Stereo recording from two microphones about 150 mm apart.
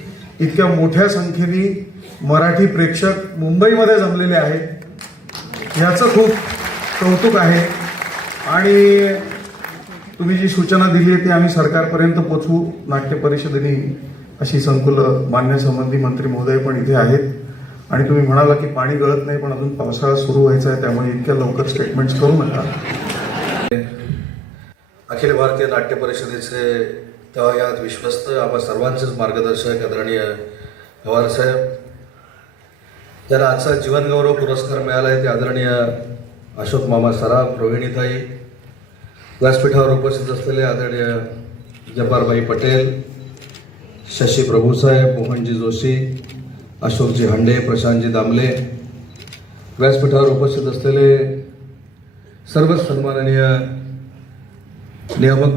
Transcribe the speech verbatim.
इतक्या मोठ्या संख्येने मराठी प्रेक्षक मुंबईमध्ये जमलेले आहेत याचं खूप कौतुक आहे आणि तुम्ही जी सूचना दिली आहे ती आम्ही सरकारपर्यंत पोचवू. नाट्य परिषदेने अशी संकुलं मान्यसंबंधी मंत्री महोदय पण इथे आहेत आणि तुम्ही म्हणाला की पाणी गळत नाही पण अजून पावसाळा सुरू व्हायचा आहे त्यामुळे इतक्या लवकर स्टेटमेंट्स करू नका. अखिल भारतीय नाट्य परिषदेचे तेव्हा यात विश्वस्त आम्हा सर्वांचेच मार्गदर्शक आदरणीय पवार साहेब, ज्यांना आजचा जीवनगौरव पुरस्कार मिळाला आहे ते आदरणीय अशोक मामा सराफ, रोहिणीताई, व्यासपीठावर उपस्थित असलेले आदरणीय जब्बारबाई पटेल, शशी प्रभुसाहेब, मोहनजी जोशी, अशोकजी हंडे, प्रशांतजी दामले, व्यासपीठावर उपस्थित असलेले सर्व सन्माननीय नियामक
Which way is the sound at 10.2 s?
20° left (ahead or behind).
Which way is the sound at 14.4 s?
20° left (ahead or behind).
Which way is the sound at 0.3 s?
20° left (ahead or behind).